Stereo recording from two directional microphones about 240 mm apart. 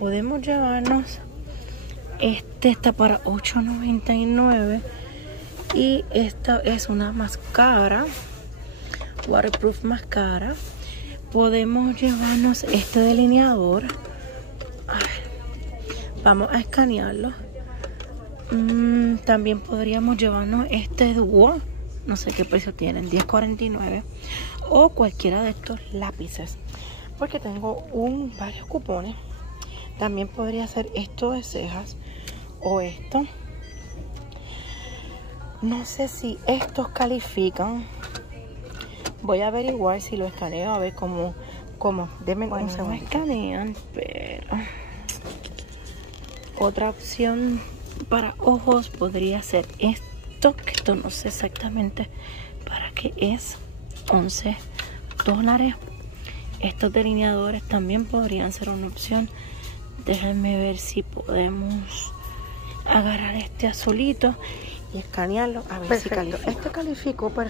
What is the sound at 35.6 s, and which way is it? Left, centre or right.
Speech, centre.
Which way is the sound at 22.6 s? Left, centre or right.
Right.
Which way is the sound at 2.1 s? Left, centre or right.
Right.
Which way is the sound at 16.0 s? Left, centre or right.
Right.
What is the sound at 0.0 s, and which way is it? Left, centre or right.
Speech, right.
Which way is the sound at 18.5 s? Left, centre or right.
Right.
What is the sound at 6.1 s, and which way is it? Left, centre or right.
Speech, right.